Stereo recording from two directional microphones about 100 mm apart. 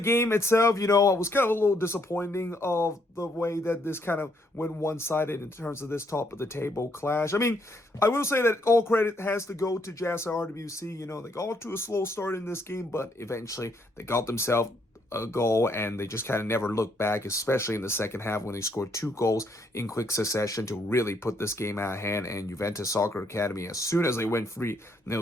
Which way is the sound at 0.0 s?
25° left (ahead or behind).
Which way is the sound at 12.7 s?
25° left (ahead or behind).